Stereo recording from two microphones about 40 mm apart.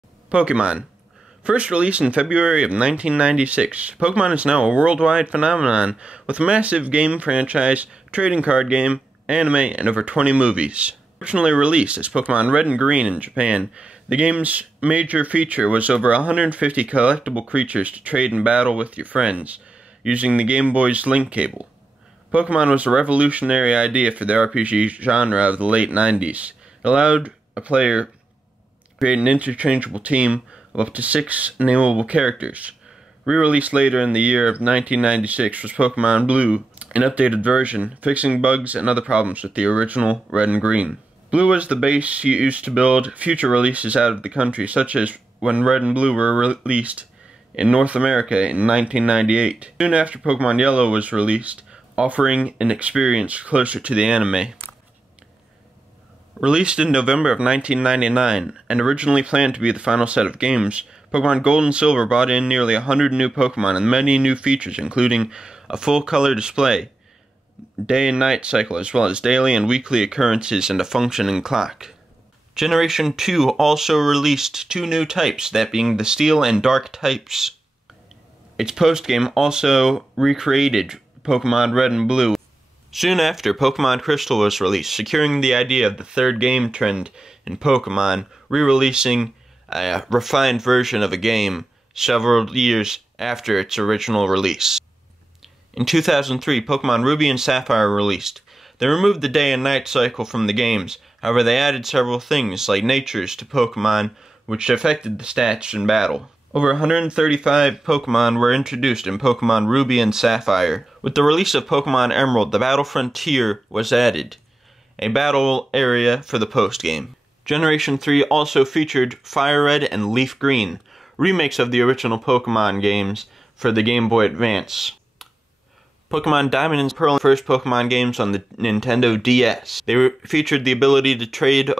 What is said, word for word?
Pokemon. First released in February of nineteen ninety-six, Pokemon is now a worldwide phenomenon with a massive game franchise, trading card game, anime, and over twenty movies. Originally released as Pokemon Red and Green in Japan, the game's major feature was over one hundred fifty collectible creatures to trade and battle with your friends, using the Game Boy's link cable. Pokemon was a revolutionary idea for the R P G genre of the late nineties. It allowed a player to create an interchangeable team of up to six nameable characters. Re-released later in the year of nineteen ninety-six was Pokemon Blue, an updated version, fixing bugs and other problems with the original Red and Green. Blue was the base used to build future releases out of the country, such as when Red and Blue were released in North America in nineteen ninety-eight. Soon after, Pokemon Yellow was released, offering an experience closer to the anime. Released in November of nineteen ninety-nine, and originally planned to be the final set of games, Pokemon Gold and Silver brought in nearly one hundred new Pokemon and many new features, including a full-color display, day and night cycle, as well as daily and weekly occurrences and a functioning clock. Generation two also released two new types, that being the Steel and Dark types. Its post-game also recreated Pokemon Red and Blue. Soon after, Pokemon Crystal was released, securing the idea of the third game trend in Pokemon, re-releasing a refined version of a game several years after its original release. In two thousand three, Pokemon Ruby and Sapphire released. They removed the day and night cycle from the games, however they added several things like natures to Pokemon, which affected the stats in battle. Over one hundred thirty-five Pokemon were introduced in Pokemon Ruby and Sapphire. With the release of Pokemon Emerald, the Battle Frontier was added, a battle area for the post-game. Generation three also featured Fire Red and Leaf Green, remakes of the original Pokemon games for the Game Boy Advance. Pokemon Diamond and Pearl, first Pokemon games on the Nintendo D S. They featured the ability to trade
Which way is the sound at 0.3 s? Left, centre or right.
Right.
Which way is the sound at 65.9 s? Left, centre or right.
Centre.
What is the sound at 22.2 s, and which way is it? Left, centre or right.
Speech, right.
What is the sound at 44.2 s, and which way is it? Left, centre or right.
Speech, right.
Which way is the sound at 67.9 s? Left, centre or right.
Right.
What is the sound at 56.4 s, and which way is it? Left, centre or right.
Speech, right.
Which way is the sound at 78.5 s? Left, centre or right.
Centre.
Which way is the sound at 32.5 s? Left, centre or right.
Right.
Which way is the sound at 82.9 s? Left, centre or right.
Centre.